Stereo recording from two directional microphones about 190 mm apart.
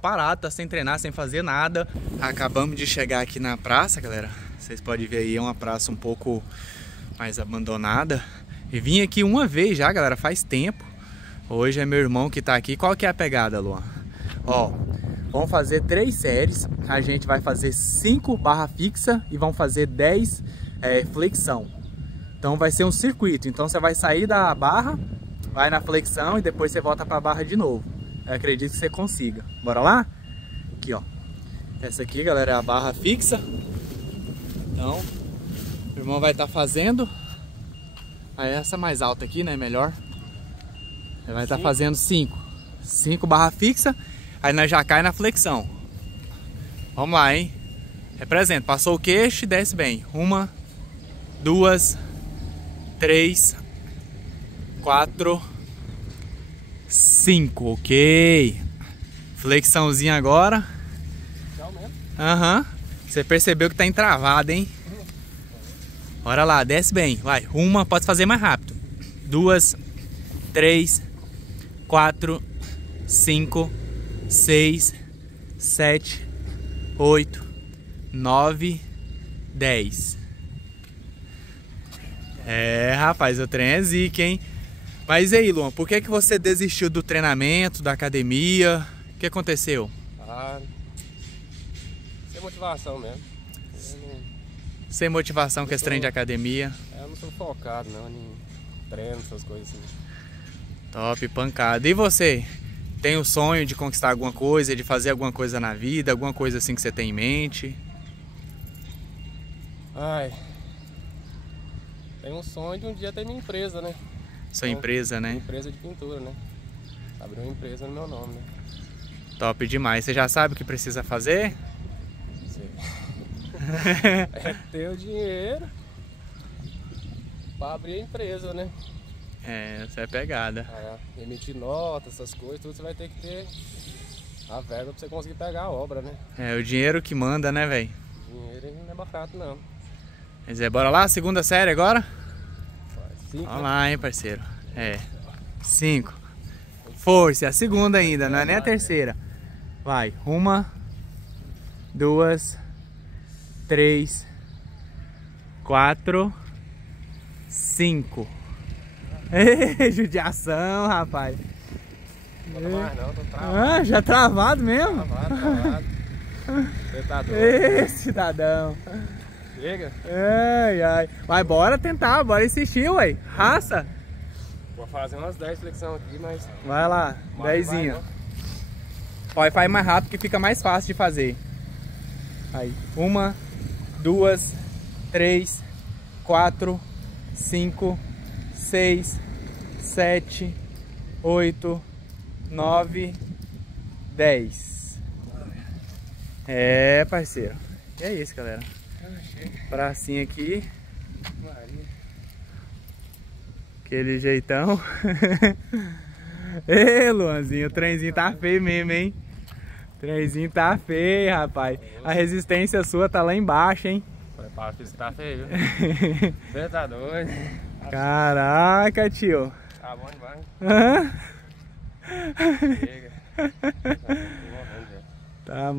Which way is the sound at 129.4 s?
5° left (ahead or behind).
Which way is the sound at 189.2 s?
65° left (ahead or behind).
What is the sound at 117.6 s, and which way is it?
Speech, 25° left (ahead or behind).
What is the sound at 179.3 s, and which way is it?
Speech, 10° left (ahead or behind).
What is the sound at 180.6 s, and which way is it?
Speech, 10° left (ahead or behind).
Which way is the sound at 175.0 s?
Centre (ahead or behind).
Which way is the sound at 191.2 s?
10° left (ahead or behind).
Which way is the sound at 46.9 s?
Centre (ahead or behind).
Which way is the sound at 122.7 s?
25° left (ahead or behind).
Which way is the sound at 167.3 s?
15° left (ahead or behind).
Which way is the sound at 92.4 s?
30° left (ahead or behind).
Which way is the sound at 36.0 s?
35° right (ahead or behind).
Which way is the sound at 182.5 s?
10° left (ahead or behind).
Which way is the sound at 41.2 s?
30° right (ahead or behind).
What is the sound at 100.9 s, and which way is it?
Speech, 5° left (ahead or behind).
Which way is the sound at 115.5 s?
25° left (ahead or behind).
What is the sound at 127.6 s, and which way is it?
Speech, 25° left (ahead or behind).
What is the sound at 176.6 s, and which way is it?
Speech, 15° left (ahead or behind).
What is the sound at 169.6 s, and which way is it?
Speech, centre (ahead or behind).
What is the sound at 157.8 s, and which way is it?
A woman's voice, 10° left (ahead or behind).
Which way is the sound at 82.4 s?
5° left (ahead or behind).